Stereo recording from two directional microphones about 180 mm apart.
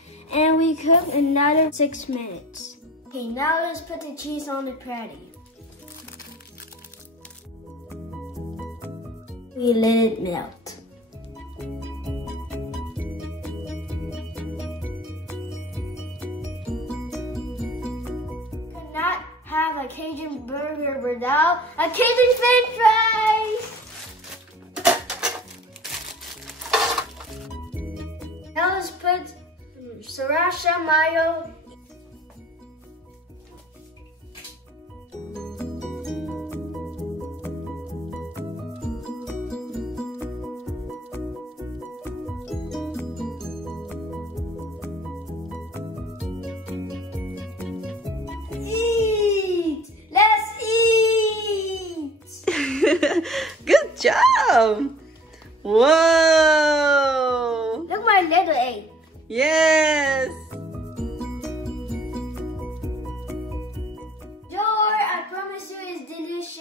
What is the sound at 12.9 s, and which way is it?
Music, 10° right (ahead or behind).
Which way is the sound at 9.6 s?
20° left (ahead or behind).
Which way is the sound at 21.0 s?
10° left (ahead or behind).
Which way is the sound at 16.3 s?
Centre (ahead or behind).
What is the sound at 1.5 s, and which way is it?
A woman's voice, 40° left (ahead or behind).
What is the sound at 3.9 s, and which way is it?
A woman's voice, 15° left (ahead or behind).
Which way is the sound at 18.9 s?
10° left (ahead or behind).